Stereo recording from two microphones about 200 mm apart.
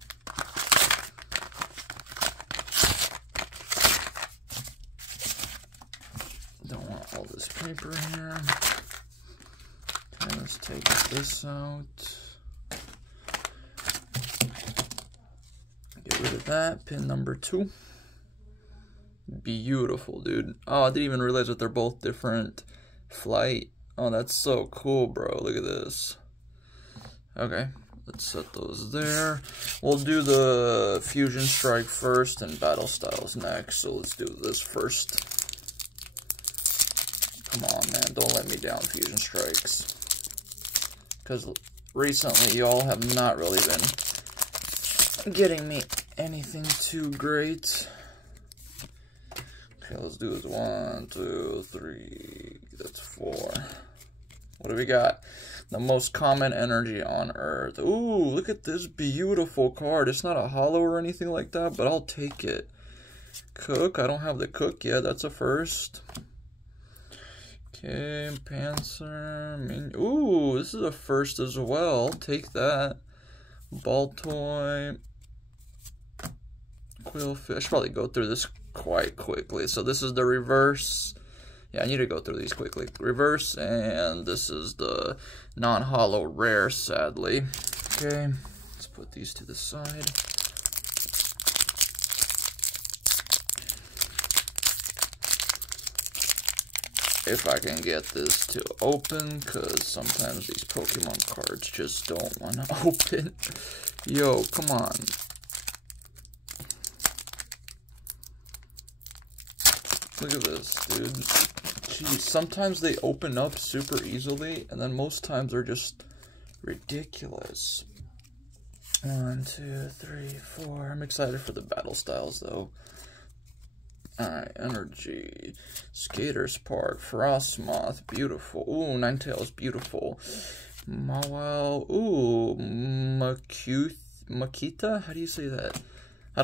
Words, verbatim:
Don't want all this paper here. Okay, let's take this out. Get rid of that. Pin number two. Beautiful, dude. Oh, I didn't even realize that they're both different flight. Oh, that's so cool, bro. Look at this. Okay, let's set those there. We'll do the Fusion Strike first and Battle Styles next. So let's do this first. Come on, man. Don't let me down, Fusion Strikes. Because recently, y'all have not really been getting me anything too great. Okay, let's do this. One, two, three. That's four. What do we got? The most common energy on Earth. Ooh, look at this beautiful card. It's not a holo or anything like that, but I'll take it. Cook. I don't have the Cook yet. That's a first. Okay, Panzer. Ooh, this is a first as well. I'll take that. Baltoy. Quillfish. I should probably go through this quite quickly. So this is the reverse. Yeah, I need to go through these quickly. Reverse, and this is the non-holo rare, sadly. Okay, let's put these to the side. If I can get this to open, because sometimes these Pokemon cards just don't want to open. Yo, come on. Look at this, dude. Jeez, sometimes they open up super easily, and then most times they're just ridiculous. One, two, three, four. I'm excited for the battle styles, though. Alright, Energy. Skaters Park. Frostmoth. Beautiful. Ooh, Ninetales. Beautiful. Mawile. Ooh, Makita? How do you say that?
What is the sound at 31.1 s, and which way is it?
Speech, 15° left (ahead or behind).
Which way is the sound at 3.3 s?
15° right (ahead or behind).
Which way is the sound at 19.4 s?
5° left (ahead or behind).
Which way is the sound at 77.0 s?
10° left (ahead or behind).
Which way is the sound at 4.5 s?
25° right (ahead or behind).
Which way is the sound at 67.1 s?
5° left (ahead or behind).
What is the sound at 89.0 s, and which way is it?
Speech, 10° left (ahead or behind).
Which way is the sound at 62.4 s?
15° left (ahead or behind).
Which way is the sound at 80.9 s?
35° left (ahead or behind).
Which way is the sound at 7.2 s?
10° right (ahead or behind).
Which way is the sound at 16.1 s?
10° left (ahead or behind).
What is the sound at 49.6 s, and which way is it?
Speech, 15° left (ahead or behind).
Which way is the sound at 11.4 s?
20° left (ahead or behind).